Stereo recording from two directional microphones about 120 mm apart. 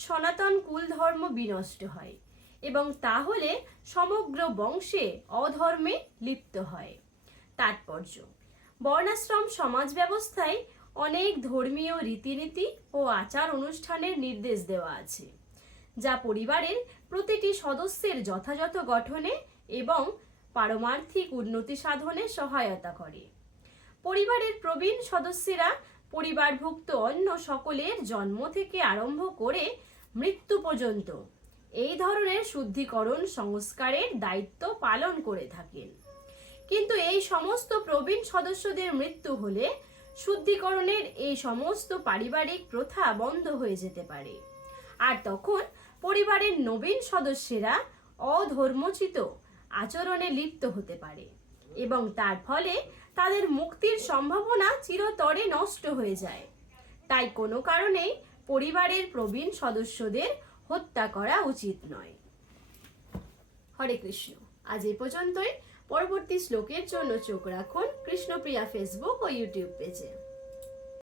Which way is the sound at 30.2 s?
25° right (ahead or behind).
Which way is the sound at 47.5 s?
25° right (ahead or behind).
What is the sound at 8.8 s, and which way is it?
A woman's voice, 25° right (ahead or behind).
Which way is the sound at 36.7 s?
25° right (ahead or behind).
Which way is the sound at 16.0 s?
25° right (ahead or behind).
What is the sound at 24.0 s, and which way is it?
Speech, 25° right (ahead or behind).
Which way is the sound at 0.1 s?
25° right (ahead or behind).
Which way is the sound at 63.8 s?
30° right (ahead or behind).